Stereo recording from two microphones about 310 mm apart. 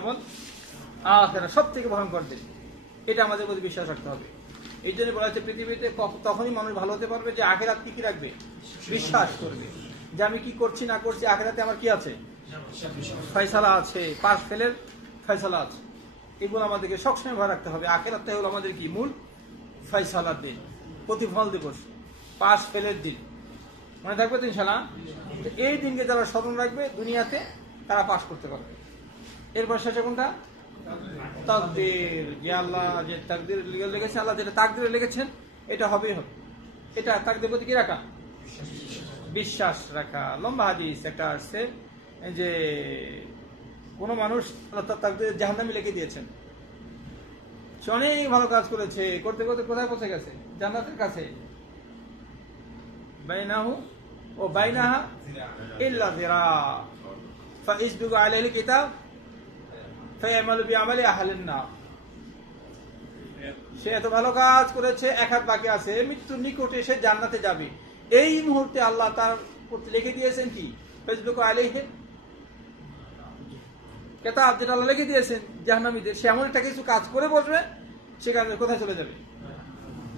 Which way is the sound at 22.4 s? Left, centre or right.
Centre.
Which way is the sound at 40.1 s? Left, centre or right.
Centre.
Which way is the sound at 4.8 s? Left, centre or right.
Centre.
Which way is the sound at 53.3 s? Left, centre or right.
Centre.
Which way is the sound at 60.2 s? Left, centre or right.
Centre.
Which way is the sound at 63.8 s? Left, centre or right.
Centre.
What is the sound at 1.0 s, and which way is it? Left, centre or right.
A man's voice, centre.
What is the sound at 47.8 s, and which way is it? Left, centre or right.
A man's voice, centre.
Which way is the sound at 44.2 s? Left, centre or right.
Centre.